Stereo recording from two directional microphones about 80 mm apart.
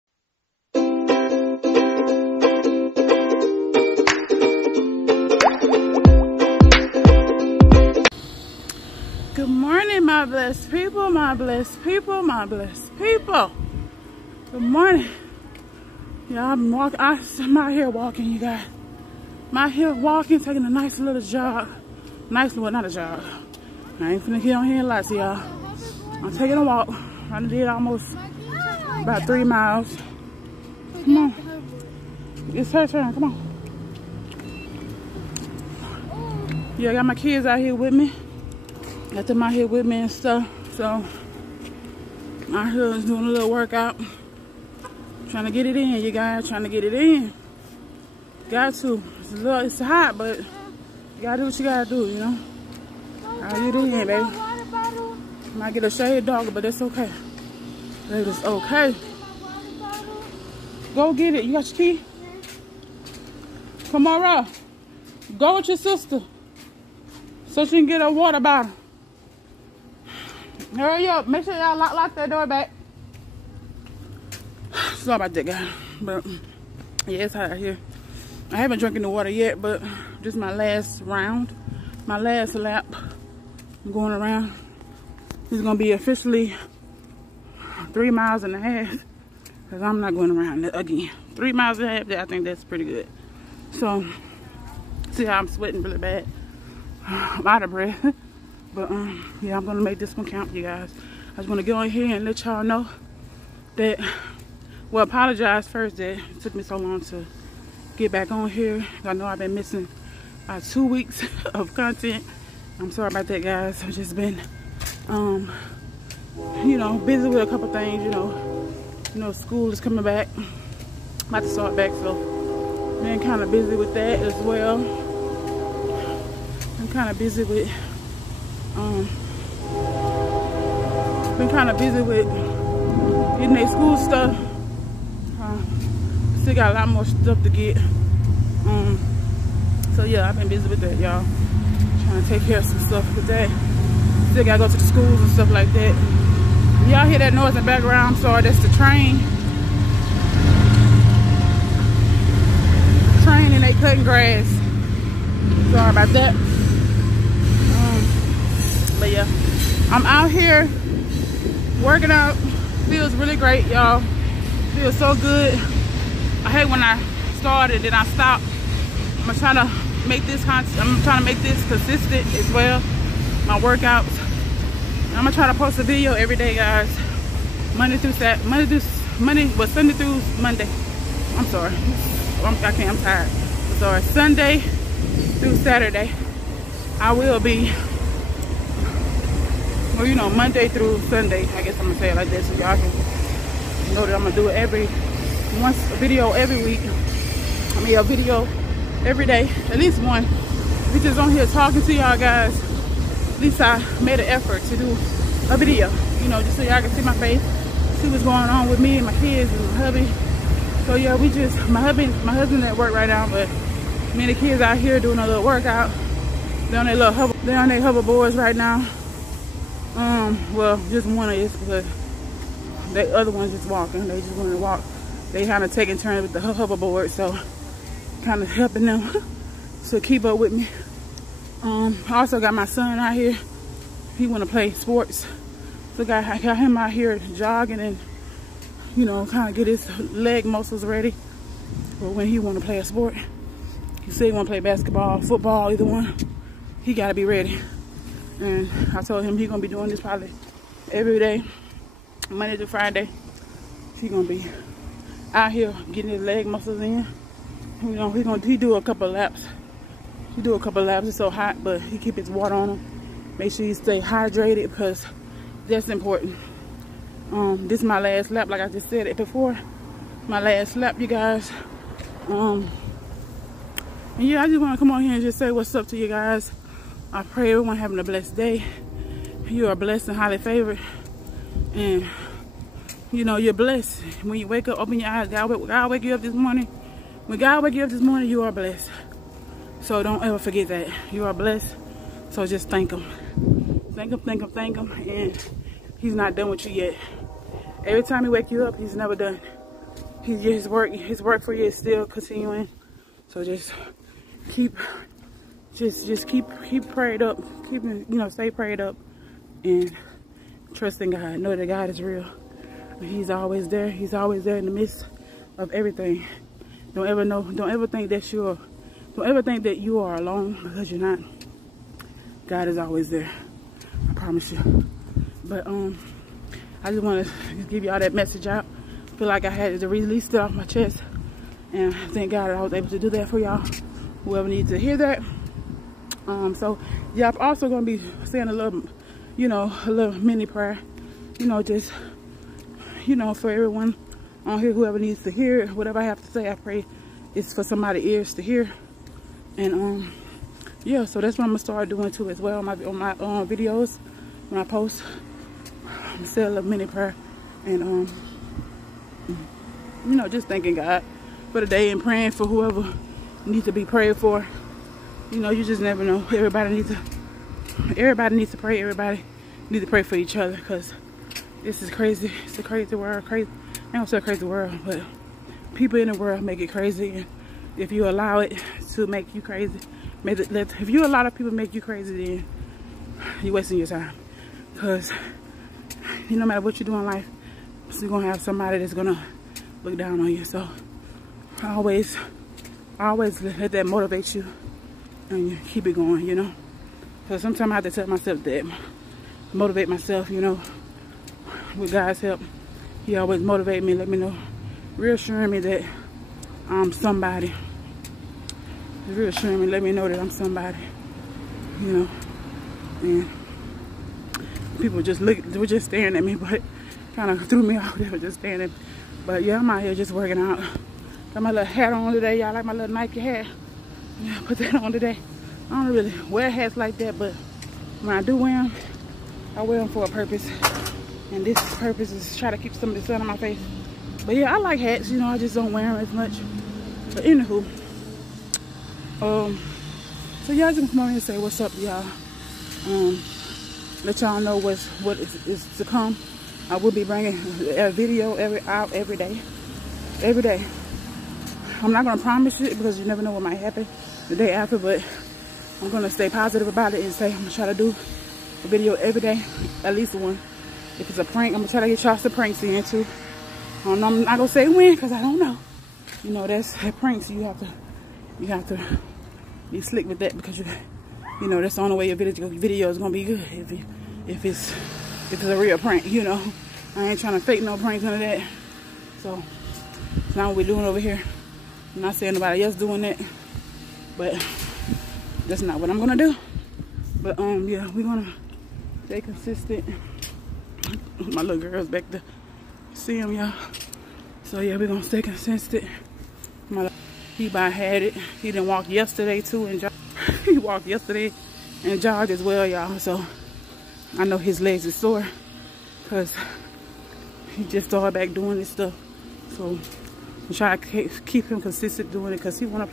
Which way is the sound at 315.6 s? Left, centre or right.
Right.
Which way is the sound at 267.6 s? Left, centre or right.
Right.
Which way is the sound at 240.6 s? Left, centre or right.
Right.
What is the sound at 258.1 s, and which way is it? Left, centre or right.
Speech, right.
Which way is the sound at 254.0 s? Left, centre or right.
Right.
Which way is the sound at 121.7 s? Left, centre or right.
Centre.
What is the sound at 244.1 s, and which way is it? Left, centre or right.
Speech, right.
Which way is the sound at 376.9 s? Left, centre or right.
Right.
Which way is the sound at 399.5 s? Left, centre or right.
Centre.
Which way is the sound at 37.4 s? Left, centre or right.
Centre.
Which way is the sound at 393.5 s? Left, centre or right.
Right.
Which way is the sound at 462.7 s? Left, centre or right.
Right.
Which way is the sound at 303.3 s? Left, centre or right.
Right.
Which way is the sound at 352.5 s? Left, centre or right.
Centre.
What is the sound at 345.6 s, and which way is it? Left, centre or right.
Speech, right.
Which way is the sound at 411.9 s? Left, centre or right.
Right.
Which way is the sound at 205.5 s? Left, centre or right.
Right.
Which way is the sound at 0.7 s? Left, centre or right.
Centre.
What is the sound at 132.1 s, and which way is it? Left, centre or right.
Speech, right.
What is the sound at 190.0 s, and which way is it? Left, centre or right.
Speech, centre.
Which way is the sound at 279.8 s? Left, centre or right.
Centre.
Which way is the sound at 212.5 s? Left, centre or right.
Right.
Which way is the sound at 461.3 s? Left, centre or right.
Right.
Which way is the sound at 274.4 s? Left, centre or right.
Centre.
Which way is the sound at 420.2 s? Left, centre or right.
Centre.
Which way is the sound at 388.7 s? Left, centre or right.
Centre.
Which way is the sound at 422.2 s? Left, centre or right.
Centre.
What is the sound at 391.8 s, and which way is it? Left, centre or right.
Speech, right.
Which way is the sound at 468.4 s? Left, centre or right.
Right.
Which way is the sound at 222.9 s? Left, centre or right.
Right.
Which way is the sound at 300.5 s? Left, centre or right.
Right.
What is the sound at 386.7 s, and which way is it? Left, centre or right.
Speech, right.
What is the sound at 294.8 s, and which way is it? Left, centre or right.
Speech, right.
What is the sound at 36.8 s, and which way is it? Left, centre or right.
Speech, centre.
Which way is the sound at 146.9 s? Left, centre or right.
Centre.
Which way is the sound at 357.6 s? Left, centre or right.
Right.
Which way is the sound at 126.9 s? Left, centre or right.
Centre.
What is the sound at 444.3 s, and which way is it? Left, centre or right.
Speech, right.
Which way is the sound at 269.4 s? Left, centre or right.
Right.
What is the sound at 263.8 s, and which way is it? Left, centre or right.
Speech, right.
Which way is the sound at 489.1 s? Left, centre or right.
Centre.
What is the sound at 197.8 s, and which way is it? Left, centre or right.
Speech, right.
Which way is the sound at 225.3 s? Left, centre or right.
Centre.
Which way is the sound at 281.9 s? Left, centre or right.
Centre.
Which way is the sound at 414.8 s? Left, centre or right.
Centre.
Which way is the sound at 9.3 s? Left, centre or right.
Centre.